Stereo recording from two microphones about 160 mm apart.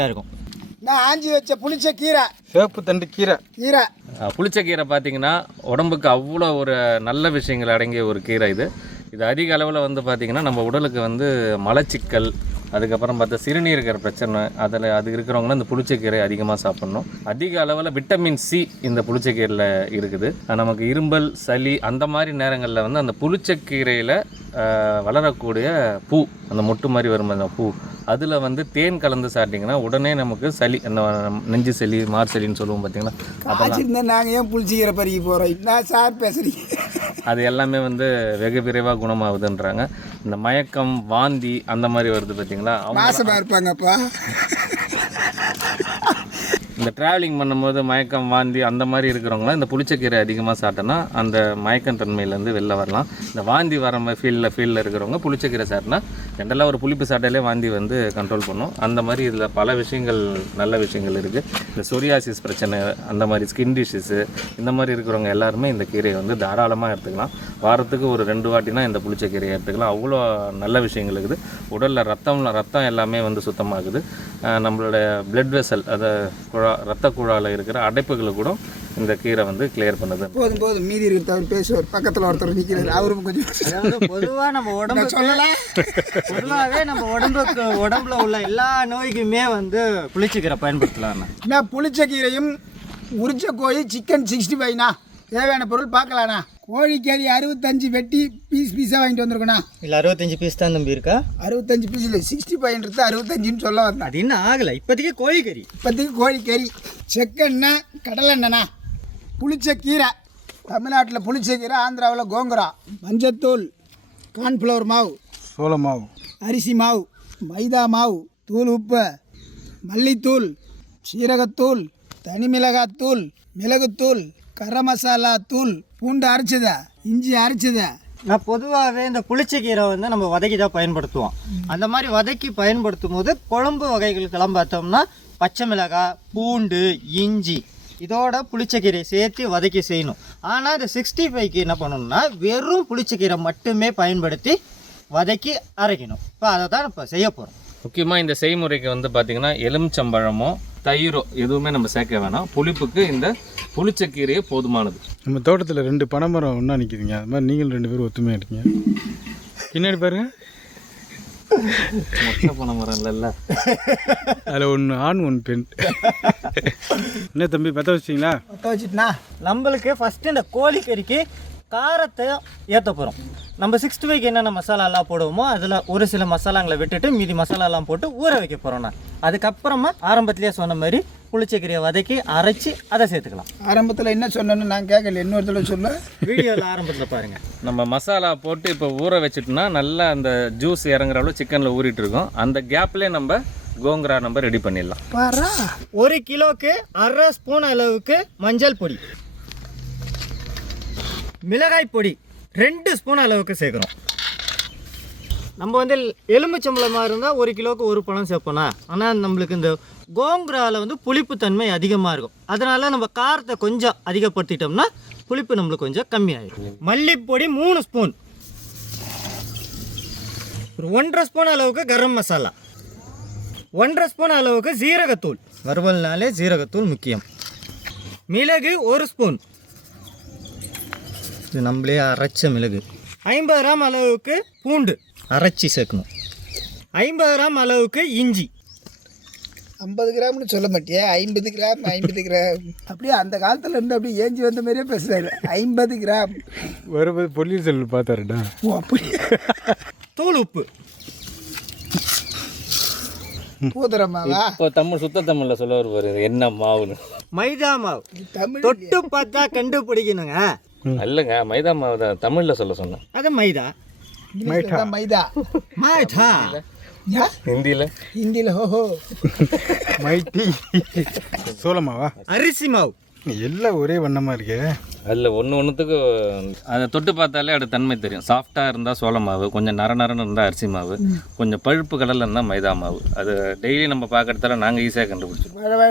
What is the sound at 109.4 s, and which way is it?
Speech, 15° right (ahead or behind).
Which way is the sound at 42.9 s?
90° right.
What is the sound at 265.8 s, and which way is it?
Speech, 90° right.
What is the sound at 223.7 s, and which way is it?
A man's voice, 75° right (ahead or behind).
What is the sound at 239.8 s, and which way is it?
Speech, 55° right (ahead or behind).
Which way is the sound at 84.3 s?
15° left (ahead or behind).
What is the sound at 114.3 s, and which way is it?
Speech, 55° right (ahead or behind).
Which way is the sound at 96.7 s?
70° right (ahead or behind).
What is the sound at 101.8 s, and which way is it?
Speech, 15° right (ahead or behind).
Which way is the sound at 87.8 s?
5° right (ahead or behind).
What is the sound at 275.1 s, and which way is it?
Speech, 45° left (ahead or behind).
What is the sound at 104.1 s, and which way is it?
Speech, 90° right.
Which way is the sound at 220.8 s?
75° right (ahead or behind).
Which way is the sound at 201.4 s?
70° right (ahead or behind).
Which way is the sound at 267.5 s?
25° left (ahead or behind).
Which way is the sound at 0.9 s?
20° left (ahead or behind).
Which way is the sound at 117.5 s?
35° right (ahead or behind).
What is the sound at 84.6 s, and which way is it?
Speech, 5° right (ahead or behind).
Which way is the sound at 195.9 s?
55° right (ahead or behind).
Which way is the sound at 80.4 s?
90° right.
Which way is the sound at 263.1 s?
55° right (ahead or behind).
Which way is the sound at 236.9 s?
65° right (ahead or behind).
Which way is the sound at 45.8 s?
20° right (ahead or behind).